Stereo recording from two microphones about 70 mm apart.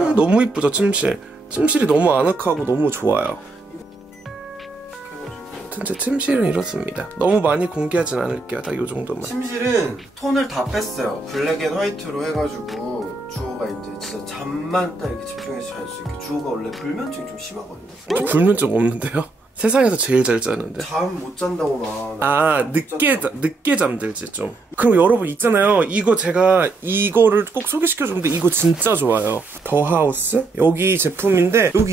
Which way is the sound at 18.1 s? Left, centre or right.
Right.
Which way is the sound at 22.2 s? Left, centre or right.
Right.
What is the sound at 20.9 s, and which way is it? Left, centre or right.
Speech, centre.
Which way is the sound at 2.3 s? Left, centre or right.
Right.